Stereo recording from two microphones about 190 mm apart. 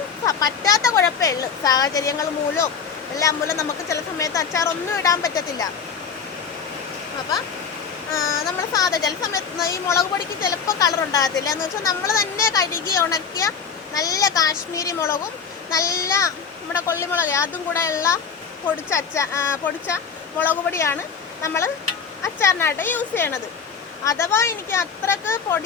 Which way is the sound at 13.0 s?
15° left (ahead or behind).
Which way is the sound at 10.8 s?
20° left (ahead or behind).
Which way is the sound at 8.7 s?
20° left (ahead or behind).